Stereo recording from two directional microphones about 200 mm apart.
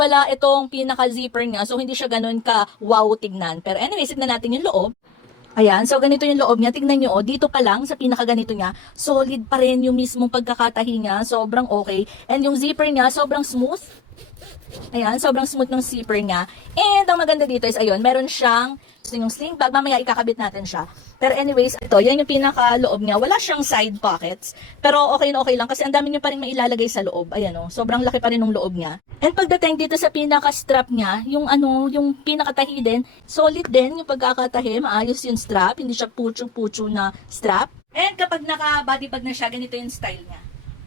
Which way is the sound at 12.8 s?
25° left (ahead or behind).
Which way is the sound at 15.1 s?
25° left (ahead or behind).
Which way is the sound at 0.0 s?
20° left (ahead or behind).